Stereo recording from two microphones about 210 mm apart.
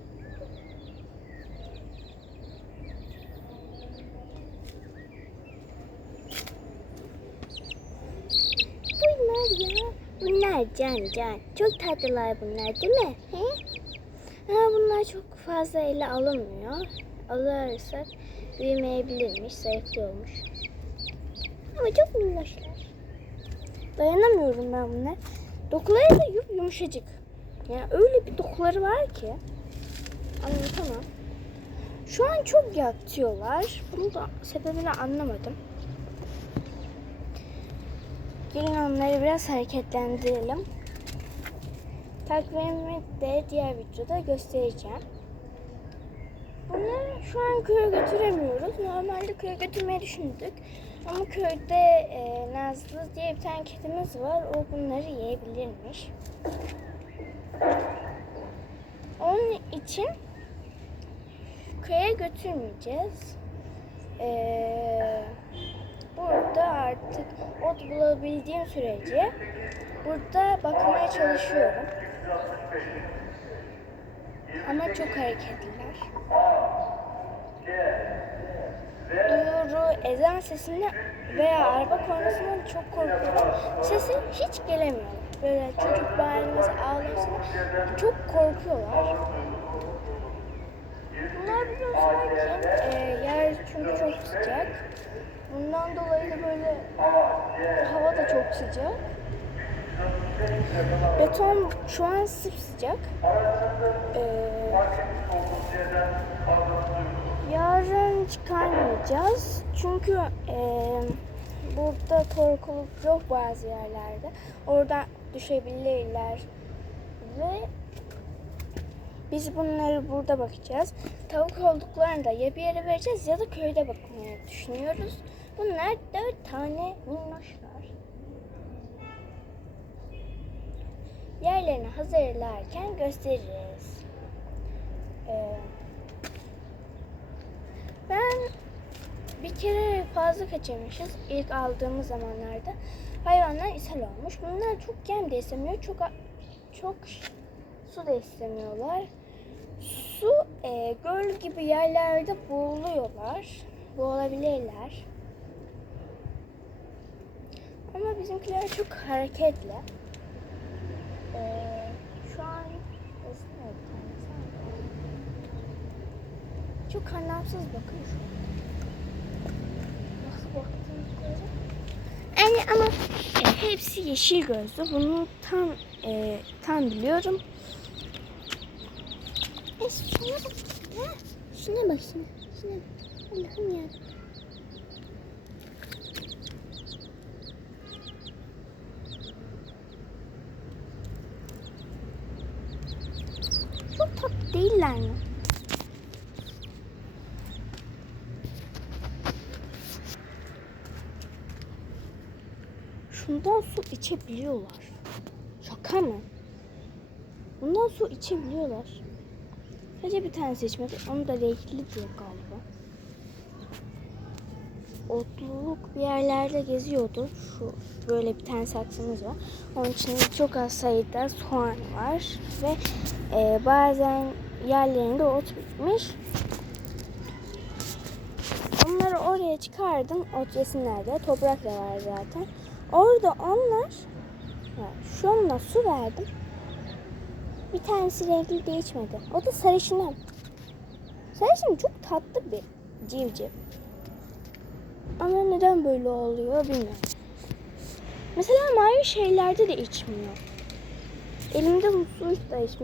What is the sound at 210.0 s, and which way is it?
Speech, 5° right (ahead or behind).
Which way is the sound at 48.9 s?
Centre (ahead or behind).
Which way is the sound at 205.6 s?
5° right (ahead or behind).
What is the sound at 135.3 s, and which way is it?
Speech, 10° right (ahead or behind).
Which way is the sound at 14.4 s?
Centre (ahead or behind).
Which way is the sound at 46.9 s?
Centre (ahead or behind).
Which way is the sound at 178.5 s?
Centre (ahead or behind).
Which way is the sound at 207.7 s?
Centre (ahead or behind).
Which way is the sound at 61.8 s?
Centre (ahead or behind).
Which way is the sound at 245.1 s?
Centre (ahead or behind).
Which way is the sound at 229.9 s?
Centre (ahead or behind).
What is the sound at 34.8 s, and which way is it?
A woman's voice, 5° left (ahead or behind).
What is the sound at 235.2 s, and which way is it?
Speech, 5° right (ahead or behind).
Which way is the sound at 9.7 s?
5° left (ahead or behind).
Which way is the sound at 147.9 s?
Centre (ahead or behind).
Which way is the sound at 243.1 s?
10° right (ahead or behind).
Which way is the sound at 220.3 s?
15° right (ahead or behind).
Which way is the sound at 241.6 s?
10° right (ahead or behind).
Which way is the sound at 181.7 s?
20° left (ahead or behind).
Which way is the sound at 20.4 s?
20° right (ahead or behind).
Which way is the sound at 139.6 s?
Centre (ahead or behind).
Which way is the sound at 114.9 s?
10° right (ahead or behind).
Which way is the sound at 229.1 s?
5° right (ahead or behind).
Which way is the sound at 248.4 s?
Centre (ahead or behind).